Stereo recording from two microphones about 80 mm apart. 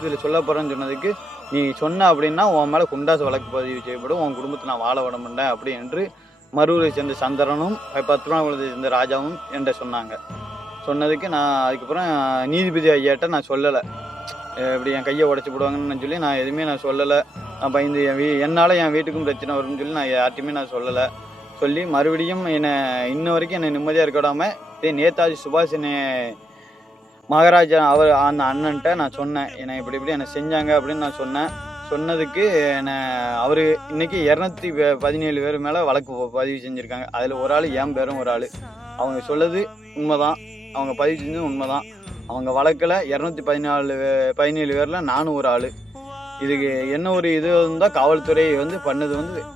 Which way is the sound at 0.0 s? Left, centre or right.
Centre.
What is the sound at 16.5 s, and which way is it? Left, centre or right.
A man's voice, centre.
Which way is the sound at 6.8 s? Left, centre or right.
Centre.